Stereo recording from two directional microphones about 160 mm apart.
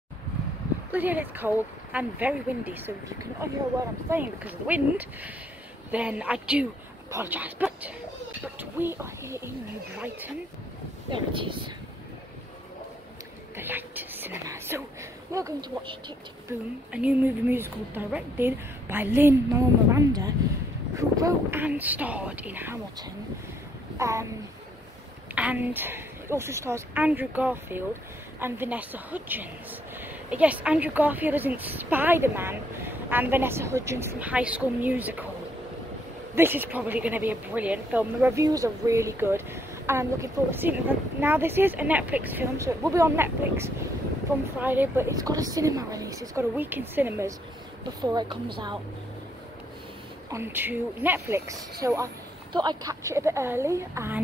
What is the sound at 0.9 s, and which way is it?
Speech, 10° right (ahead or behind).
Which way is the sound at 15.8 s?
30° right (ahead or behind).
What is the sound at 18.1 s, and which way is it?
A woman's voice, 15° right (ahead or behind).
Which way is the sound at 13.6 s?
10° right (ahead or behind).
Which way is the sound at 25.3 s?
10° right (ahead or behind).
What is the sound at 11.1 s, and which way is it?
Speech, 30° right (ahead or behind).